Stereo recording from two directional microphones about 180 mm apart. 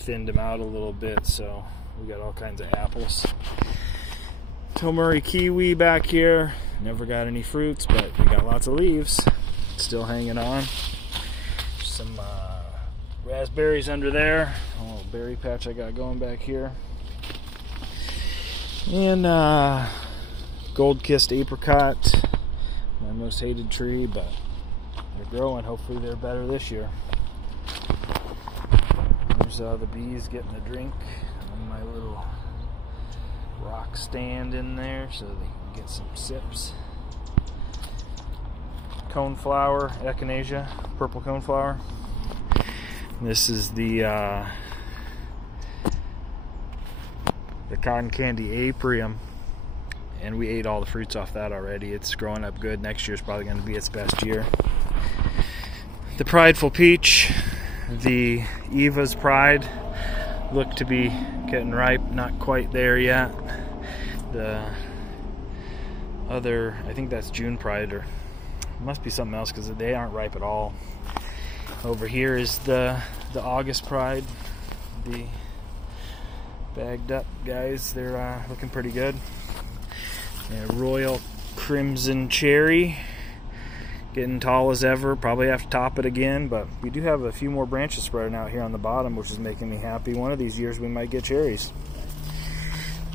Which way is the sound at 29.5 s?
10° left (ahead or behind).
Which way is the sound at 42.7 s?
Centre (ahead or behind).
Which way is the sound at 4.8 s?
20° left (ahead or behind).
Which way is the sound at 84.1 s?
5° left (ahead or behind).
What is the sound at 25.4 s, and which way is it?
Speech, 20° left (ahead or behind).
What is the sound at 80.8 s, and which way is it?
Speech, 5° right (ahead or behind).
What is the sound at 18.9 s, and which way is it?
Speech, 30° left (ahead or behind).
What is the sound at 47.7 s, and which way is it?
Speech, 10° left (ahead or behind).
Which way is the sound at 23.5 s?
25° left (ahead or behind).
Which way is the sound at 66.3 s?
Centre (ahead or behind).